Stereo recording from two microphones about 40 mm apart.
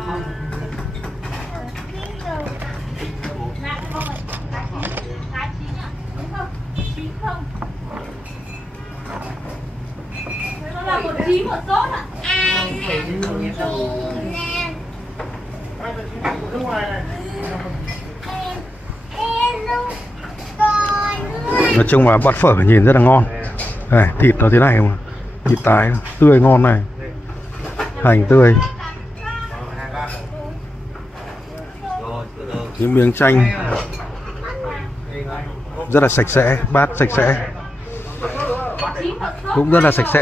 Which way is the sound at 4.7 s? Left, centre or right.
Right.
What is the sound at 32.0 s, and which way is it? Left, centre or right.
Music, centre.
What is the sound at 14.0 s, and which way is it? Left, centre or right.
Child singing, centre.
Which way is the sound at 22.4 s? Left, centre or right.
Left.